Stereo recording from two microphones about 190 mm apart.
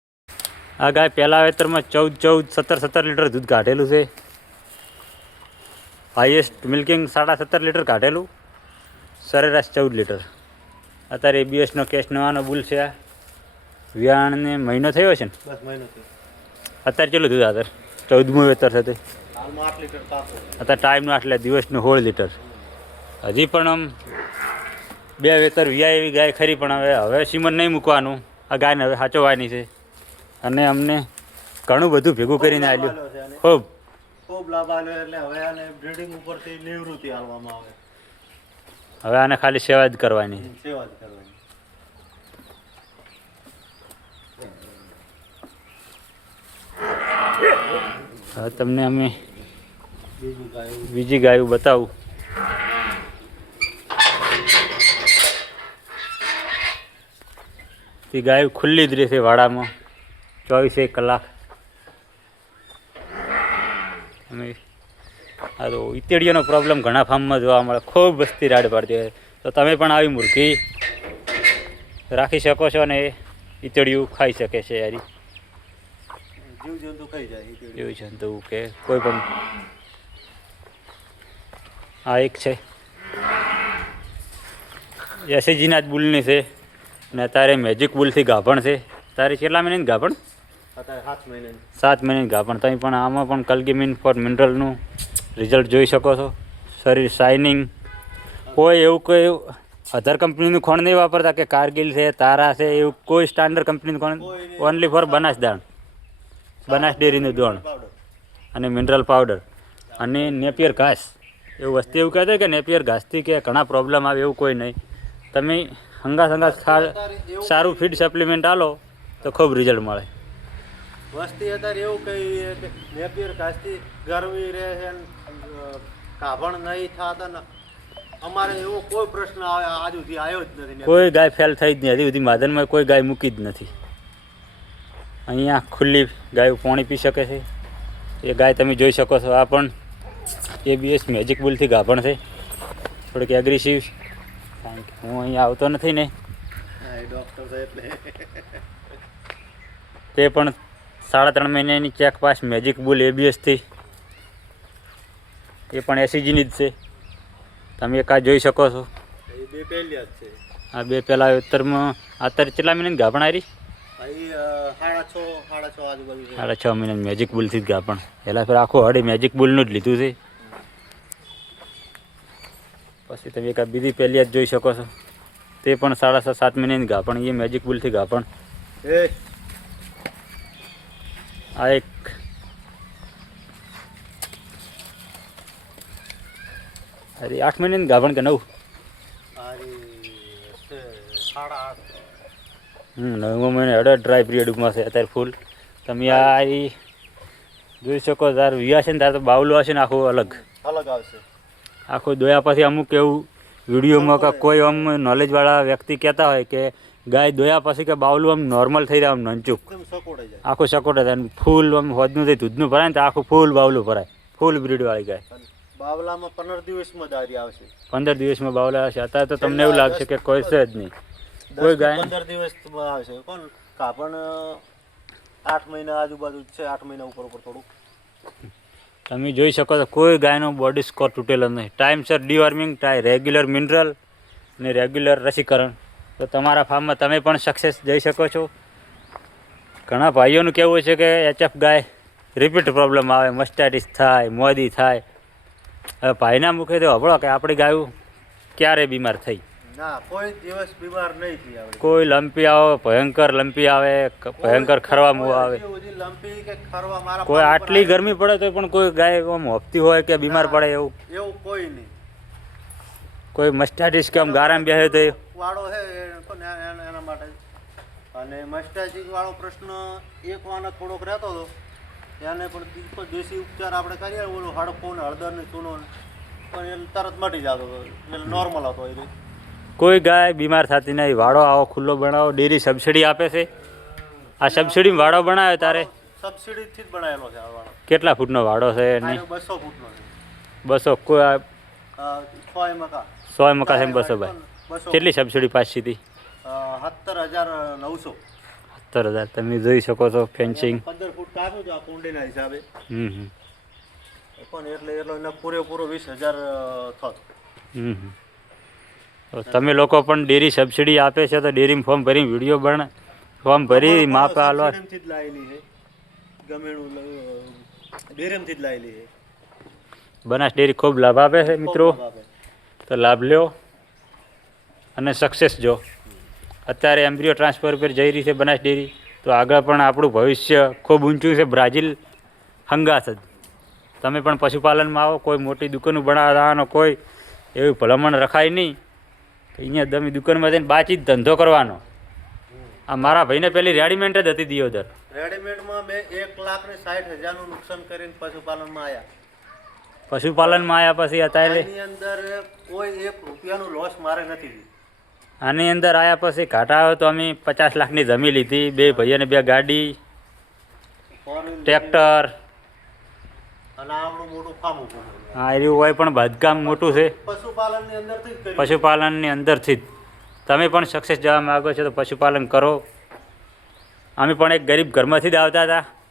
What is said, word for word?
આ ગાય પહેલાં વેતરમાં ચૌદ ચૌદ સત્તર સત્તર લીટર દૂધ કાઢેલું છે. હાઈએસ્ટ મિલ્કિંગ સાડા સત્તર લીટર કાઢેલું, સરેરાશ ચૌદ લીટર. અત્યારે એબીએસનો કેસ નવાનો બુલ છે. આ વિયાણને મહિનો થયો છે ને? બસ મહિનો થયો. અત્યારે કેટલું દૂધ આદર? ચૌદમું વેતર છે તે અત્યારે ટાઈમનું આટલે દિવસનું સોળ લીટર. હજી પણ આમ બે વેતર વિયા એવી ગાય ખરી, પણ હવે હવે સીમન નહીં મૂકવાનું. આ ગાયને હવે સાચવવાની છે અને અમને ઘણું બધું ભેગું કરીને આવ્યું. ખૂબ ખૂબ લાભ આવ્યો. એટલે હવે આને બ્રીડિંગ ઉપરથી નિવૃત્તિ આવવામાં આવે. હવે આને ખાલી સેવા જ કરવાની. સેવા જ કરવાની. હવે તમને અમે બીજી ગાયું બતાવું. તે ગાયું ખુલ્લી જ રહેશે વાડામાં ચોવીસે કલાક. અમે આ તો ઈતેડીઓનો પ્રોબ્લેમ ઘણા ફાર્મમાં જોવા મળે. ખૂબ વસ્તી રાડ પાડતી હોય તો તમે પણ આવી મુરઘી રાખી શકો છો અને ઈતેડિયું ખાઈ શકે છે. યારી જીવજંતુ ખાઈ જાય. જીવજંતુ કે કોઈ પણ. આ એક છે એસએજીના જ બુલની છે ને અત્યારે મેજિક બુલથી ગાભણ છે. તારે કેટલા મહિનાની ગાભણ? સાત મહિનાની. સાત મહિનાની ગાભણ. તમે પણ આમાં પણ કલ્ગીમિન ફોર મિનરલનું રિઝલ્ટ જોઈ શકો છો. શરીર શાઇનિંગ. કોઈ એવું કોઈ અધર કંપનીનું ખોણ નહીં વાપરતા કે કારગિલ છે, તારા છે, એવું કોઈ સ્ટાન્ડર્ડ કંપનીનું ખોણ. ઓનલી ફોર બનાસ દાણ, બનાસ ડેરીનું દોણ અને મિનરલ પાવડર અને નેપિયર ઘાસ. એવું વસ્તુ એવું કહેતા કે નેપિયર ઘાસથી કે ઘણા પ્રોબ્લેમ આવે, એવું કોઈ નહીં. તમે હંગાસ હંગાસ ખા સારું ફીડ સપ્લિમેન્ટ આલો તો ખૂબ રિઝલ્ટ મળે. વસ્તી અત્યારે એવું કહીએ કે નેપિયર ઘાસથી ગરમી રહે છે, કાભણ નહીં થતા ને અમારે એવો કોઈ પ્રશ્ન આવે આજ સુધી આવ્યો જ નથી. કોઈ ગાય ફેલ થઈ જ નહીં. હજી સુધી માધનમાં કોઈ ગાય મૂકી જ નથી. અહીંયા ખુલ્લી ગાયો પાણી પી શકે છે. એ ગાય તમે જોઈ શકો છો. આ પણ એબીએસ મેજિક બુલથી ગાભણ છે. થોડીક એગ્રેસિવ. કારણ કે હું અહીંયા આવતો નથી ને ડૉક્ટર છે એટલે. તે પણ સાડા ત્રણ મહિનાની ચેક પાસ મેજિક બુલ એબીએસથી. એ પણ એસીજીની જ છે. તમે એક આ જોઈ શકો છો. બે પહેલી જ છે. આ બે પહેલાં ઉત્તરમાં અત્યારે કેટલા મહિનાની ગાભણ આવી? સાડા છ સાડા છ આજુબાજુ. સાડા છ મહિનાની મેજિક બુલથી જ ગાભણ. પહેલાં ફેર આખું હળી મેજિક બુલનું જ લીધું છે. પછી તમે એક આ બીજી પહેલી જ જોઈ શકો છો. તે પણ સાડા છ સાત મહિનાની ગાભણ. એ મેજિક બુલથી ગાભણ. આ એક અરે આઠ મહિનાની ગાભણ કે નવ? હમ નવમો મહિને અઢાર ડ્રાય પીરિયડમાં છે અત્યારે ફૂલ. તમે આ જોઈ શકો તાર વિયા છે ને તાર તો બાવલો હશે ને આખું અલગ અલગ આવશે આખું દોયા પછી અમુક એવું વિડીયોમાં કે કોઈ આમ નોલેજવાળા વ્યક્તિ કહેતા હોય કે ગાય દોયા પછી કે બાવલું આમ નોર્મલ થઈ જાય આમ નંચુક આખું સકોટે થાય ફૂલ આમ હોદનું થઈ દૂધનું ભરાય ને તો આખું ફૂલ બાવલું ભરાય ફૂલ બ્રીડવાળી ગાય બાવલામાં પંદર દિવસમાં દારી આવશે પંદર દિવસમાં બાવલા આવશે અત્યારે તો તમને એવું લાગશે કે કોઈ છે જ નહીં કોઈ ગાય પંદર દિવસમાં આવશે કોણ કાપણ આઠ મહિના આજુબાજુ છે આઠ મહિના ઉપર ઉપર થોડું તમે જોઈ શકો છો કોઈ ગાયનો બોડી સ્કોર તૂટેલો નહીં ટાઈમસર ડીવોર્મિંગ ટાઈ રેગ્યુલર મિનરલ અને રેગ્યુલર રસીકરણ તો તમારા ફાર્મમાં તમે પણ સક્સેસ જઈ શકો છો ઘણા ભાઈઓનું કહેવું છે કે એચએફ ગાય રિપીટ પ્રોબ્લેમ આવે મસ્ટાઇટિસ થાય મોદી થાય હવે ભાઈના મુખે તો હબળો કે આપણી ગાયું ક્યારે બીમાર થઈ ના કોઈ દિવસ બીમાર નહીં થઈ આપણે કોઈ લંપી આવે ભયંકર લંપી આવે ભયંકર ખરવા મુવા આવે લંપી કે ખરવા મારા કોઈ આટલી ગરમી પડે તો પણ કોઈ ગાય આમ હફતી હોય કે બીમાર પડે એવું એવું કોઈ નહીં કોઈ મસ્ટાઇટિસ કે આમ ગારામ બેસે તો વાળો હે એના માટે અને મસ્ટાઇટિસ વાળો પ્રશ્ન એક વાનો થોડોક રહેતો હતો એને પણ દેશી ઉપચાર આપણે કરીએ ઓલું હડફો ને હળદર ને ચૂનો પણ એ તરત મટી જતો હતો એટલે નોર્મલ હતો એ રીતે કોઈ ગાય બીમાર થતી નહીં વાડો આવો ખુલ્લો બનાવો ડેરી સબસિડી આપે છે આ સબસિડી વાડો બનાવે તારે સબસિડીથી જ બનાવેલો છે આ વાડો કેટલા ફૂટનો વાડો છે નહીં બસો ફૂટનો છે બસો કોઈ સો મકા સો મકા છે બસો ભાઈ કેટલી સબસિડી પાછી હતી સત્તર હજાર નવસો સત્તર હજાર તમે જોઈ શકો છો ફેન્સિંગ પંદર ફૂટ કાપ્યું છે આ કુંડીના હિસાબે હમ હમ પણ એટલે એટલો એના પૂરેપૂરો વીસ હજાર થતો હમ હમ તો તમે લોકો પણ ડેરી સબસિડી આપે છે તો ડેરીમાં ફોર્મ ભરી વિડીયો બને ફોર્મ ભરી માપ હાલવા ડેરીમથી જ લાવેલી છે ગમેણું ડેરીમથી જ લાવેલી છે બનાસ ડેરી ખૂબ લાભ આપે છે મિત્રો તો લાભ લ્યો અને સક્સેસ જો અત્યારે એમ્બ્રિયો ટ્રાન્સફર પર જઈ રહી છે બનાસ ડેરી તો આગળ પણ આપણું ભવિષ્ય ખૂબ ઊંચું છે બ્રાઝિલ હંગાથ જ તમે પણ પશુપાલનમાં આવો કોઈ મોટી દુકાનો બનાવવાનો કોઈ એવી ભલામણ રખાય નહીં અહીંયા તમે દુકાનમાં જઈને બાચી જ ધંધો કરવાનો આ મારા ભાઈને પેલી રેડીમેડ જ હતી દિયોદર રેડીમેડમાં મેં એક લાખ ને સાઠ હજારનું નુકસાન કરીને પશુપાલનમાં આવ્યા પશુપાલનમાં આવ્યા પછી અત્યારે આની અંદર કોઈ એક રૂપિયાનું લોસ મારે નથી આની અંદર આવ્યા પછી ઘાટા આવ્યો તો અમે પચાસ લાખની જમીન લીધી બે ભાઈઓને બે ગાડી ટ્રેક્ટર અને આપણું મોટું ફાર્મ ઉભું હા એવું હોય પણ બાંધકામ મોટું છે પશુપાલનની અંદરથી જ પશુપાલનની અંદરથી જ તમે પણ સક્સેસ જવા માગો છો તો પશુપાલન કરો અમે પણ એક ગરીબ ઘરમાંથી જ આવતા હતા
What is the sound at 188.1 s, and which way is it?
Speech, 25° left (ahead or behind).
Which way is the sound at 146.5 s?
55° right (ahead or behind).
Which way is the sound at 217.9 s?
5° right (ahead or behind).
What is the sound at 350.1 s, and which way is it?
A man's voice, 15° left (ahead or behind).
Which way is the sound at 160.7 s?
Centre (ahead or behind).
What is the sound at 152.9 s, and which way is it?
Speech, 30° left (ahead or behind).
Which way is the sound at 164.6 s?
60° right (ahead or behind).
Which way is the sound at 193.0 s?
20° left (ahead or behind).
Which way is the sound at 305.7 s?
5° left (ahead or behind).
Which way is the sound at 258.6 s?
25° left (ahead or behind).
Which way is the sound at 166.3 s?
5° right (ahead or behind).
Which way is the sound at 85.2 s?
10° left (ahead or behind).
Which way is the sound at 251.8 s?
10° left (ahead or behind).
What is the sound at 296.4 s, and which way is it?
A man's voice, 15° left (ahead or behind).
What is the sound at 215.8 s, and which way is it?
Speech, 30° left (ahead or behind).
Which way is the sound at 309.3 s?
5° right (ahead or behind).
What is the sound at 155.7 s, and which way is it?
Speech, 15° left (ahead or behind).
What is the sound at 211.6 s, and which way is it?
Speech, 25° right (ahead or behind).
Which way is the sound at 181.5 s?
5° left (ahead or behind).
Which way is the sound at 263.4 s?
20° left (ahead or behind).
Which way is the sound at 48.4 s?
20° left (ahead or behind).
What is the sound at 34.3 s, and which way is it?
A man's voice, 50° left (ahead or behind).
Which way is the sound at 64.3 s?
5° left (ahead or behind).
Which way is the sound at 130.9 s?
20° left (ahead or behind).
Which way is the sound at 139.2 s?
35° left (ahead or behind).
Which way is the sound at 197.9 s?
10° left (ahead or behind).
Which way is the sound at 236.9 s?
5° left (ahead or behind).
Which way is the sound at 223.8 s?
15° left (ahead or behind).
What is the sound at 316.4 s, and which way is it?
Speech, 55° left (ahead or behind).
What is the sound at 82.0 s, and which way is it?
Speech, 5° left (ahead or behind).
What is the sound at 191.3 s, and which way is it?
Speech, centre (ahead or behind).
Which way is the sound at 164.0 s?
60° right (ahead or behind).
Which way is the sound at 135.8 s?
30° left (ahead or behind).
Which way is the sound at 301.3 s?
60° left (ahead or behind).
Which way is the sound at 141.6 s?
20° left (ahead or behind).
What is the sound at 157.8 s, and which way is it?
Speech, 20° left (ahead or behind).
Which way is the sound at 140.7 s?
30° left (ahead or behind).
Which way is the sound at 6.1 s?
15° left (ahead or behind).